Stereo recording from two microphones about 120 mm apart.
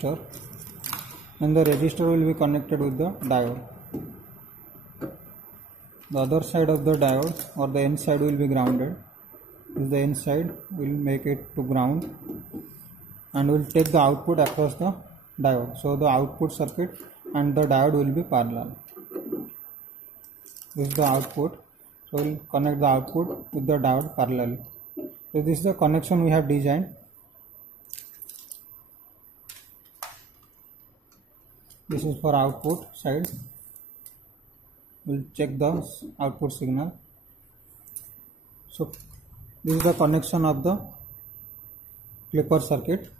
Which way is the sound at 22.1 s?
90° right.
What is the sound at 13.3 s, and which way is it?
Speech, 55° right (ahead or behind).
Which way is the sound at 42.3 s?
80° right.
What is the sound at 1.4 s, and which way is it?
Speech, 80° right.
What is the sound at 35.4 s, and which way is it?
Speech, 90° right.